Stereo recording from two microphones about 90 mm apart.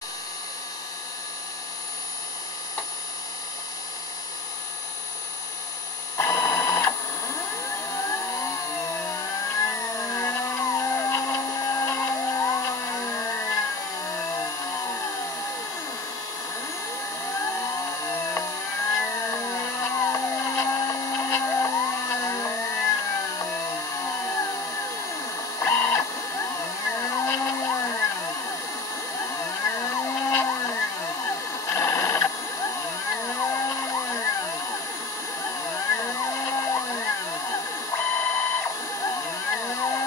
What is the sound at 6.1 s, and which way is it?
Printer, 35° left (ahead or behind).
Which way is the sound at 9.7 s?
30° left (ahead or behind).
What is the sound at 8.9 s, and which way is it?
Vehicle, 30° left (ahead or behind).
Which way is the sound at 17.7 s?
30° left (ahead or behind).